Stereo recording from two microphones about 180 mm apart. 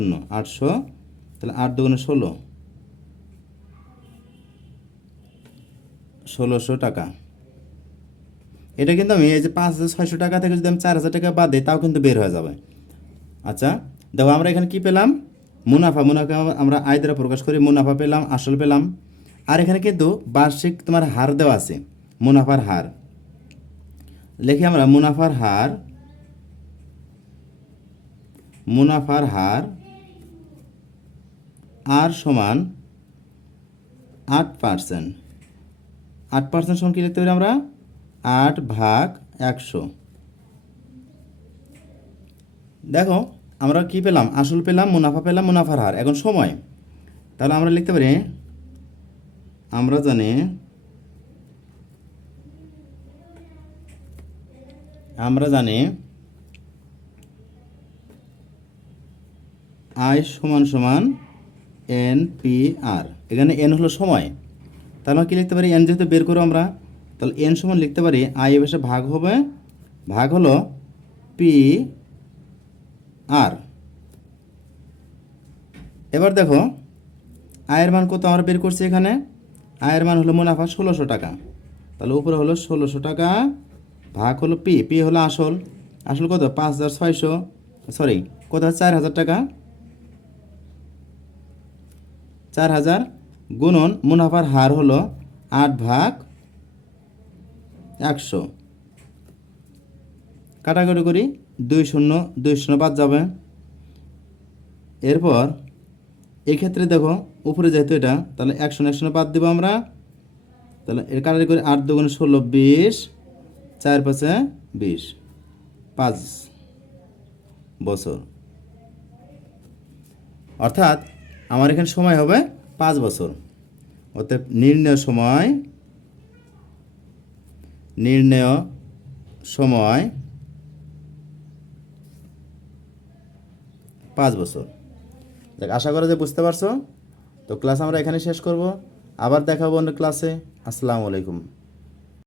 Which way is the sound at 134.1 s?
45° left (ahead or behind).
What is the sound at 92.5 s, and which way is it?
Speech, 40° left (ahead or behind).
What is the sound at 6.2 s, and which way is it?
Speech, 40° left (ahead or behind).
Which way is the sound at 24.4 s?
50° left (ahead or behind).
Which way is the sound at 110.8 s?
30° left (ahead or behind).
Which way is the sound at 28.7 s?
45° left (ahead or behind).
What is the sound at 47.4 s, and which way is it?
Speech, 45° left (ahead or behind).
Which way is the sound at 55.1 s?
35° left (ahead or behind).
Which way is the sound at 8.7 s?
45° left (ahead or behind).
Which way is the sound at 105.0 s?
30° left (ahead or behind).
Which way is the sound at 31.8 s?
40° left (ahead or behind).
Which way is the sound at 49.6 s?
45° left (ahead or behind).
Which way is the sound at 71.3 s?
35° left (ahead or behind).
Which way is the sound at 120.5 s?
55° left (ahead or behind).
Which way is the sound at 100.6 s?
40° left (ahead or behind).